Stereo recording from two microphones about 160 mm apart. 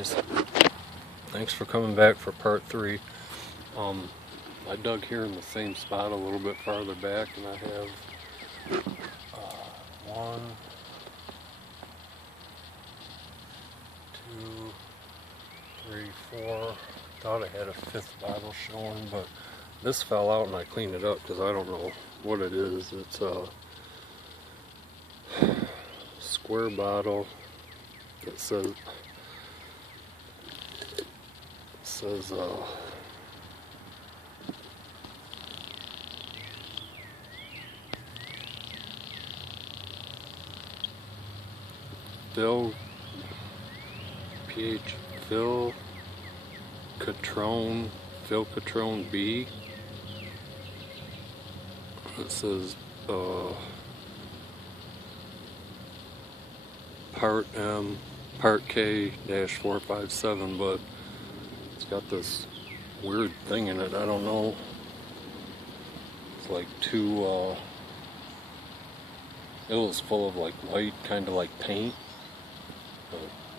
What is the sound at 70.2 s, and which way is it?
Speech, 10° right (ahead or behind).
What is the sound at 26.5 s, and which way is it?
Speech, 20° right (ahead or behind).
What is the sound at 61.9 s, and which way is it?
Speech, 25° right (ahead or behind).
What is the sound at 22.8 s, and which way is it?
Speech, 30° right (ahead or behind).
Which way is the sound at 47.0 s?
20° right (ahead or behind).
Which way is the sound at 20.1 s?
20° right (ahead or behind).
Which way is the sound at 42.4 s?
20° right (ahead or behind).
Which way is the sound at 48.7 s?
15° right (ahead or behind).